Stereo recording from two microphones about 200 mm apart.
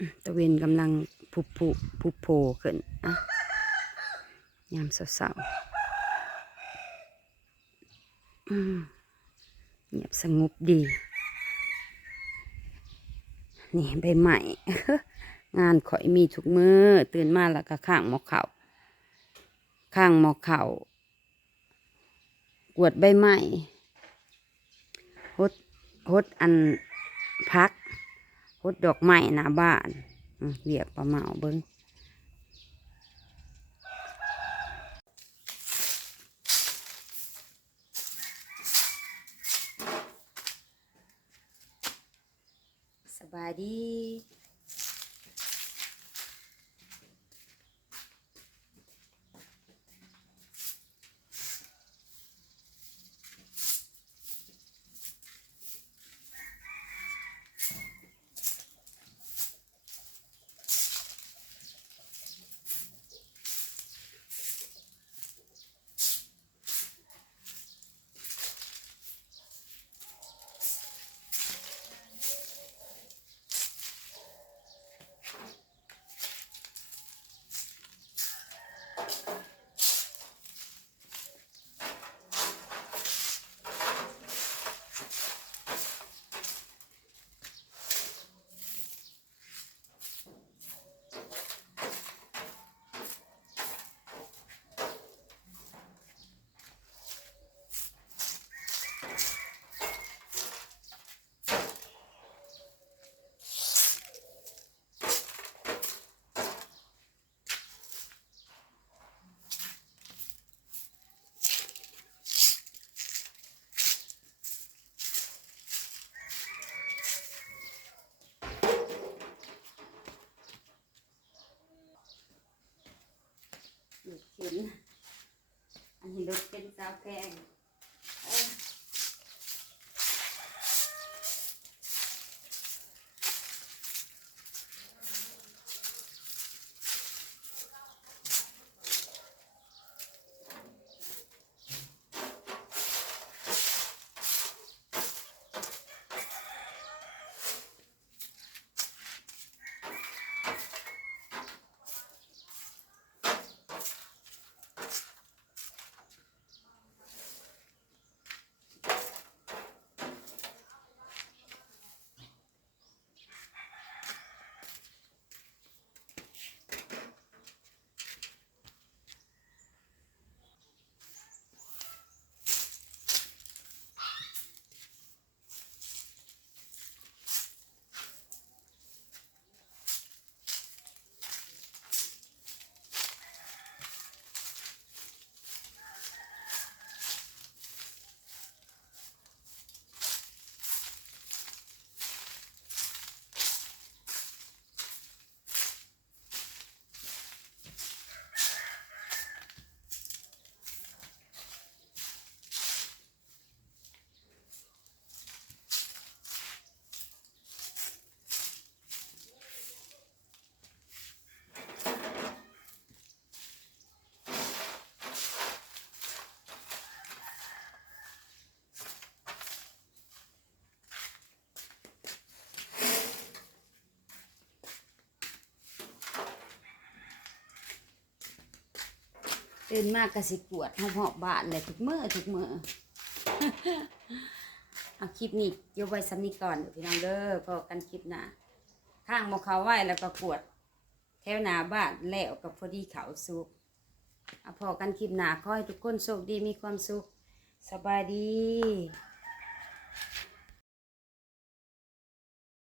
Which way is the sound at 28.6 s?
5° left (ahead or behind).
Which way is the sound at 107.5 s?
Centre (ahead or behind).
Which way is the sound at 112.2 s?
20° right (ahead or behind).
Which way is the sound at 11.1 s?
50° left (ahead or behind).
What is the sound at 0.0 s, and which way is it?
Speech, 10° right (ahead or behind).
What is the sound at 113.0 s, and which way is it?
Crushing, 45° right (ahead or behind).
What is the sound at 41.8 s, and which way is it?
Arrow, centre (ahead or behind).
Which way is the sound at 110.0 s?
35° right (ahead or behind).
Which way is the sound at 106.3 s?
15° left (ahead or behind).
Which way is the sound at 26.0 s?
Centre (ahead or behind).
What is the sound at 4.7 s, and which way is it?
Speech, 10° right (ahead or behind).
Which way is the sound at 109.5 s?
20° right (ahead or behind).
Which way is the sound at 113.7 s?
50° right (ahead or behind).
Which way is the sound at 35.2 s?
10° left (ahead or behind).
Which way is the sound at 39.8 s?
5° left (ahead or behind).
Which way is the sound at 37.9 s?
15° right (ahead or behind).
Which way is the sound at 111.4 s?
35° right (ahead or behind).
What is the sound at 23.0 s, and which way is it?
Speech, 20° left (ahead or behind).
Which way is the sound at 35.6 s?
10° right (ahead or behind).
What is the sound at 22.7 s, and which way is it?
Speech, 20° left (ahead or behind).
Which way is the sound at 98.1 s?
15° right (ahead or behind).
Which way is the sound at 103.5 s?
20° left (ahead or behind).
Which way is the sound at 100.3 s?
10° right (ahead or behind).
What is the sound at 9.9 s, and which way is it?
Speech, 10° right (ahead or behind).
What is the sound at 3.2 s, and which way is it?
Chicken, 55° left (ahead or behind).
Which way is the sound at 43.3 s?
Centre (ahead or behind).